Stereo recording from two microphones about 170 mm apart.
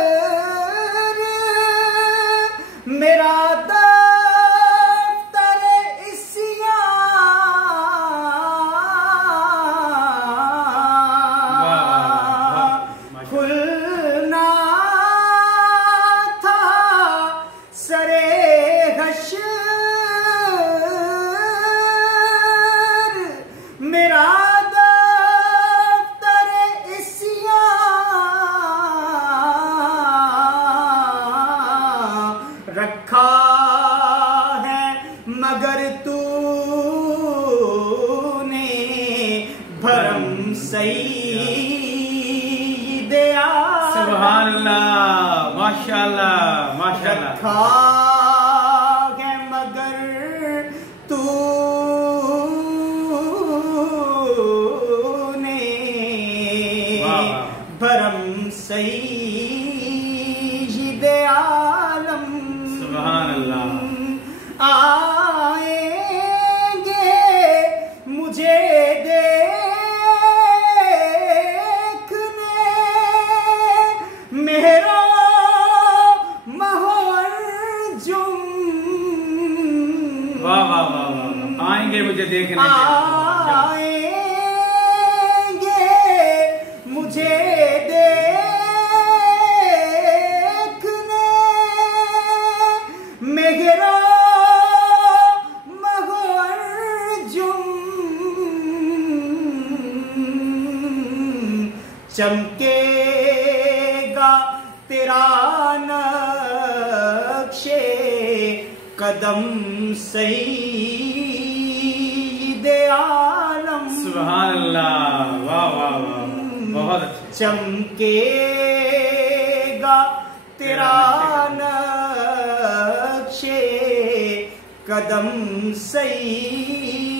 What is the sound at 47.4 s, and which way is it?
Male singing, 20° right (ahead or behind).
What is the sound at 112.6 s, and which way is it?
Music, 20° right (ahead or behind).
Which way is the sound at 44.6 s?
10° left (ahead or behind).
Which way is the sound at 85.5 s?
20° right (ahead or behind).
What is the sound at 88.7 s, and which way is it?
Humming, 20° right (ahead or behind).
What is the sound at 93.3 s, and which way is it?
Singing, 20° right (ahead or behind).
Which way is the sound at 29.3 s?
20° right (ahead or behind).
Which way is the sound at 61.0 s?
20° right (ahead or behind).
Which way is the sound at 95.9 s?
20° right (ahead or behind).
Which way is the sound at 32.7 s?
15° right (ahead or behind).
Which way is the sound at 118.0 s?
20° right (ahead or behind).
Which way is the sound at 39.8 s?
20° right (ahead or behind).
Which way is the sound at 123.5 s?
20° right (ahead or behind).